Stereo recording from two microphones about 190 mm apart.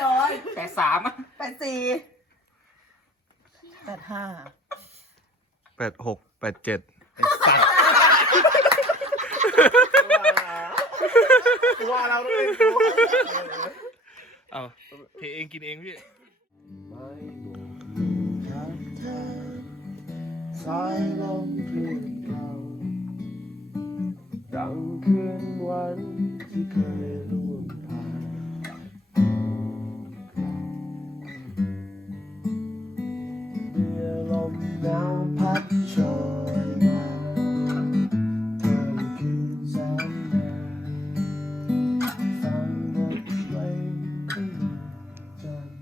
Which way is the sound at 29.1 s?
15° left (ahead or behind).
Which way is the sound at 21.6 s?
Centre (ahead or behind).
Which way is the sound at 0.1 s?
5° left (ahead or behind).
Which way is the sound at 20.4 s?
Centre (ahead or behind).